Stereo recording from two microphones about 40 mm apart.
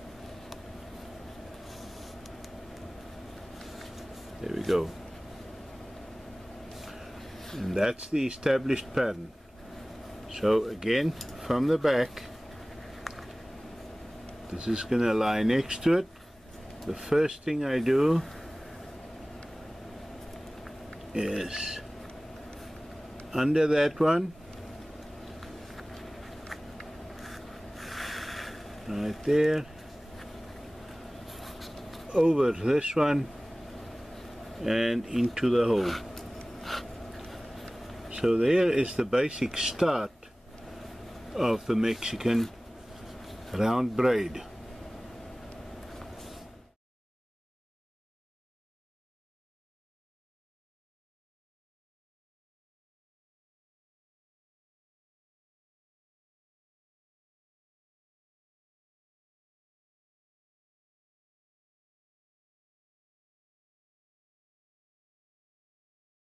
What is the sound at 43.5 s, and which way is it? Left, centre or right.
Speech, centre.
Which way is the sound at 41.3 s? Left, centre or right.
Centre.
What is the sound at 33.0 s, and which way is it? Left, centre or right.
Speech, centre.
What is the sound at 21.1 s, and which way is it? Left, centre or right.
Speech, right.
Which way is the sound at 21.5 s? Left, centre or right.
Centre.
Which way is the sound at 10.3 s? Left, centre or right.
Centre.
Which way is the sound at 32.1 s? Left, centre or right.
Centre.